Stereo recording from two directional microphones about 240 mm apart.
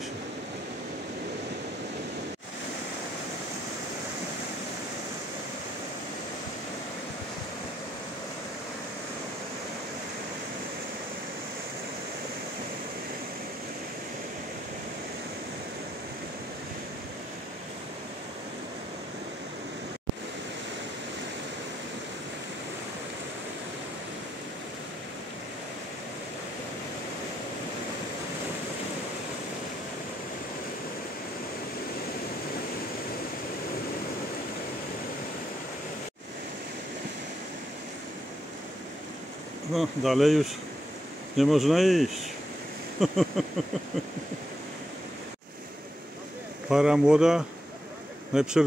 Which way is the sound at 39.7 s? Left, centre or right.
Centre.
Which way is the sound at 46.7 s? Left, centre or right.
Centre.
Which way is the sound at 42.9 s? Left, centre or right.
Centre.